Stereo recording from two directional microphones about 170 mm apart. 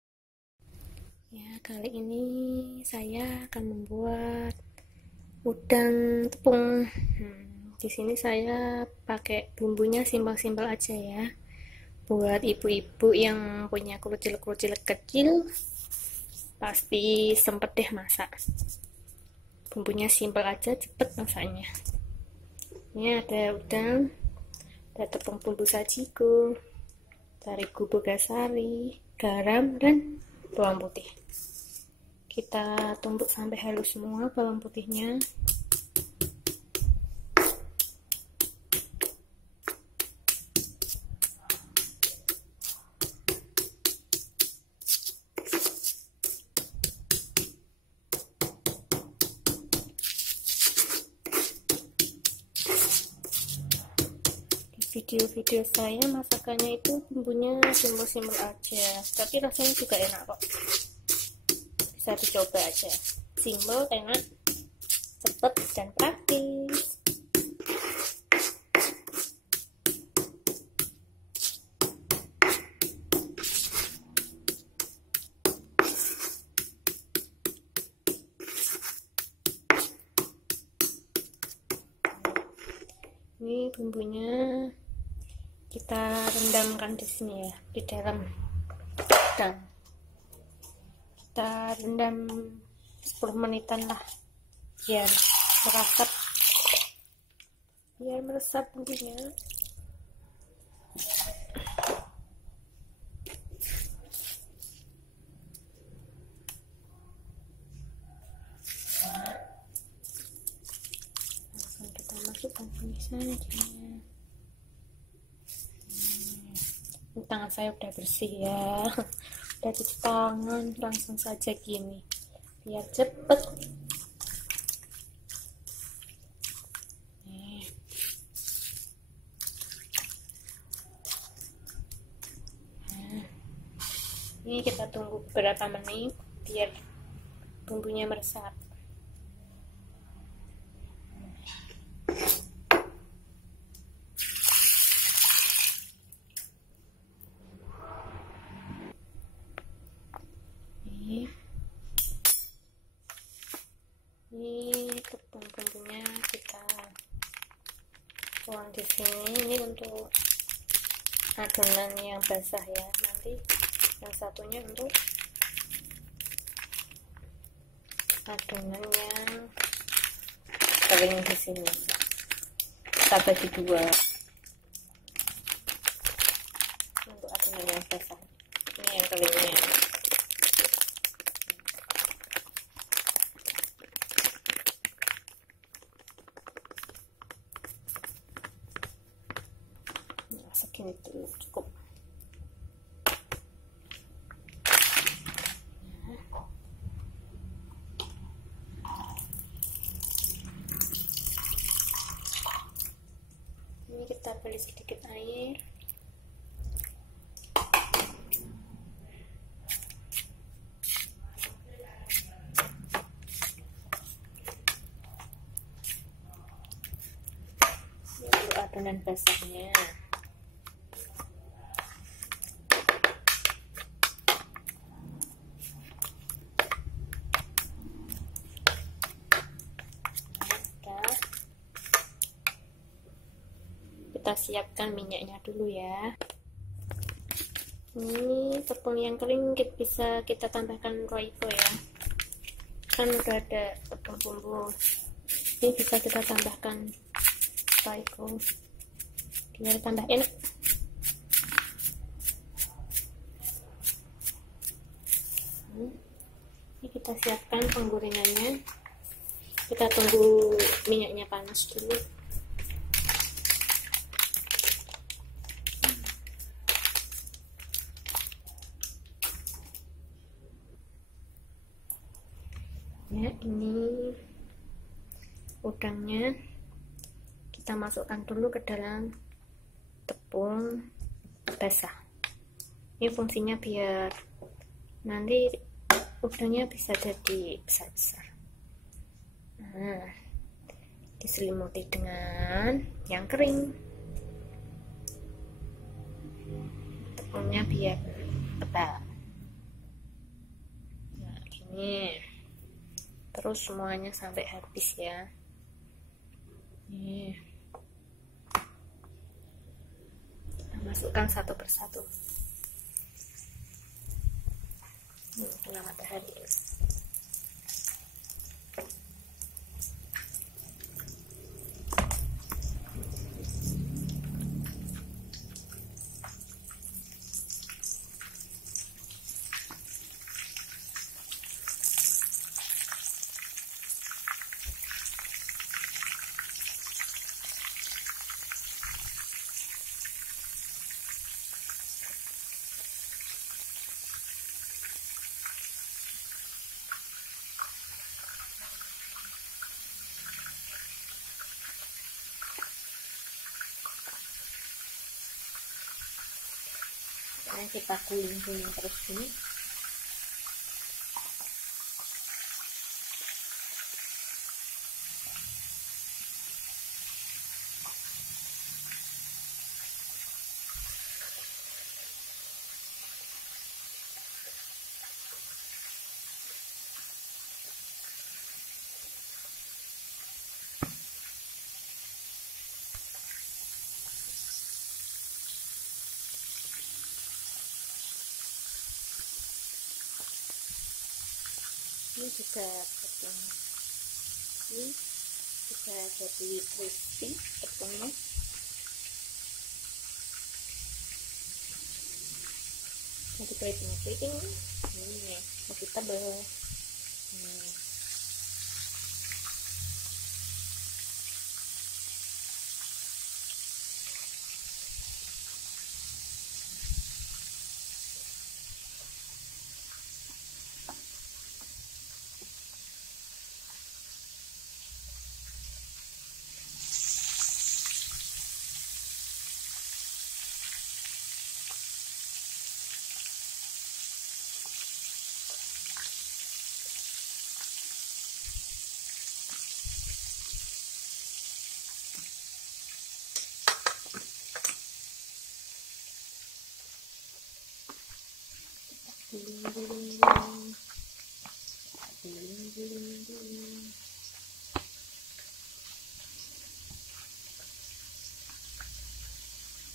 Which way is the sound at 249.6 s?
10° left (ahead or behind).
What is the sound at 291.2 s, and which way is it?
A woman's voice, 15° left (ahead or behind).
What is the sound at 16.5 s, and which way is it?
Speech, centre (ahead or behind).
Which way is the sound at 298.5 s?
10° left (ahead or behind).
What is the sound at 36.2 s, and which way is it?
Music, 5° right (ahead or behind).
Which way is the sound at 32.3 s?
10° left (ahead or behind).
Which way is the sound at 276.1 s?
10° left (ahead or behind).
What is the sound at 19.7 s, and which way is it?
Speech, centre (ahead or behind).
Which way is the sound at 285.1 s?
10° left (ahead or behind).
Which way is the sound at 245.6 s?
10° left (ahead or behind).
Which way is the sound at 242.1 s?
30° left (ahead or behind).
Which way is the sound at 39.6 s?
5° right (ahead or behind).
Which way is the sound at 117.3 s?
Centre (ahead or behind).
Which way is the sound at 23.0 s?
10° left (ahead or behind).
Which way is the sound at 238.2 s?
10° left (ahead or behind).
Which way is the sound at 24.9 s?
5° left (ahead or behind).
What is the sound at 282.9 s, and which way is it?
A woman's voice, 10° left (ahead or behind).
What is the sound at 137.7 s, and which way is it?
Speech, 5° left (ahead or behind).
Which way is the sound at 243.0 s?
10° left (ahead or behind).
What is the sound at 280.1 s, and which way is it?
A woman's voice, 10° left (ahead or behind).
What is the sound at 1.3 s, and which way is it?
Speech, centre (ahead or behind).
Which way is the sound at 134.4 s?
10° left (ahead or behind).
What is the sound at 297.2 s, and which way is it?
Speech, 10° left (ahead or behind).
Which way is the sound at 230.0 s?
10° right (ahead or behind).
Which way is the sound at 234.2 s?
Centre (ahead or behind).